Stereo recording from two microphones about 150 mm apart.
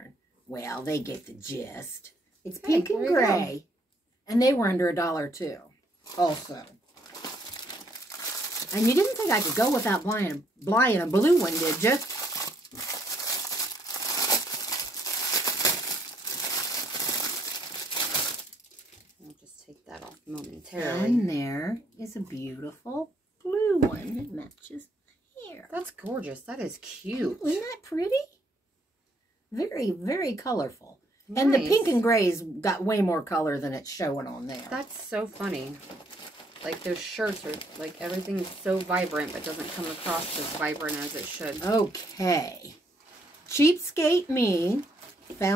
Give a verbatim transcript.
Well, they get the gist. It's pink and gray. And they were under a dollar, too, also. And you didn't think I could go without buying, buying a blue one, did you? I'll just take that off momentarily. And there is a beautiful blue one that matches here. That's gorgeous. That is cute. Isn't that pretty? Very, very colorful. Nice. And the pink and gray's got way more color than it's showing on there. That's so funny. Like, those shirts are, like, everything's so vibrant, but doesn't come across as vibrant as it should. Okay. Cheapskate me found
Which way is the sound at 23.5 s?
15° left (ahead or behind).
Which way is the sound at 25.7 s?
10° right (ahead or behind).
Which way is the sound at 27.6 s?
20° left (ahead or behind).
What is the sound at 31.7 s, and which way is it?
A woman's voice, 20° left (ahead or behind).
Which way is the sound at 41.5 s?
25° left (ahead or behind).